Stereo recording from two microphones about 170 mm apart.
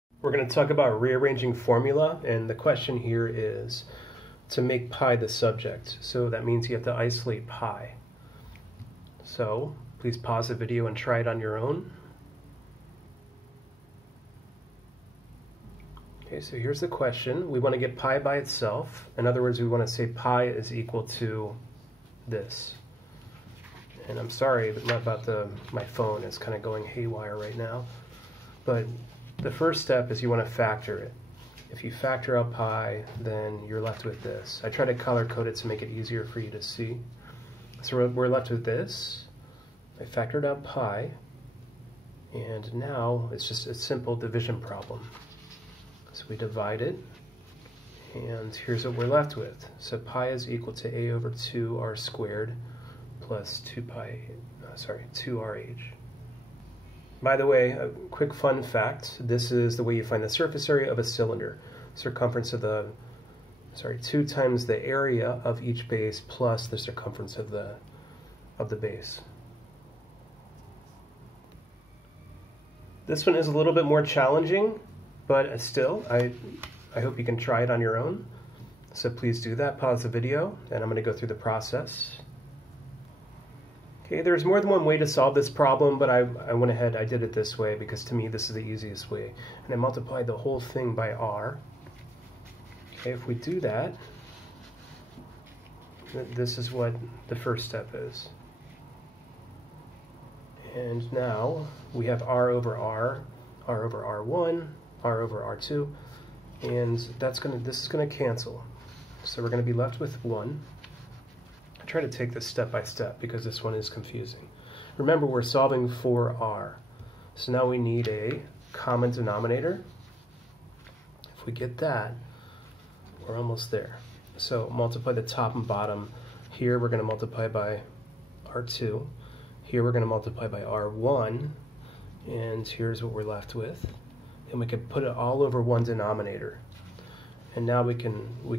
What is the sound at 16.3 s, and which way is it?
Speech, 20° left (ahead or behind).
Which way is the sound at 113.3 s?
30° left (ahead or behind).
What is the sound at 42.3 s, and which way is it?
Speech, 20° left (ahead or behind).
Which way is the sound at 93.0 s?
20° left (ahead or behind).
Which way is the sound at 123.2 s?
30° left (ahead or behind).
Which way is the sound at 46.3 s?
20° left (ahead or behind).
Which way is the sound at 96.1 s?
15° left (ahead or behind).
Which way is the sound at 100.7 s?
20° left (ahead or behind).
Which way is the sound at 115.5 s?
25° left (ahead or behind).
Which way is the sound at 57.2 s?
15° left (ahead or behind).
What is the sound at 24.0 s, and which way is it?
Speech, 15° left (ahead or behind).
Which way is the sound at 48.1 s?
20° left (ahead or behind).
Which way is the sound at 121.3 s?
30° left (ahead or behind).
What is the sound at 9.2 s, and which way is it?
Speech, 15° left (ahead or behind).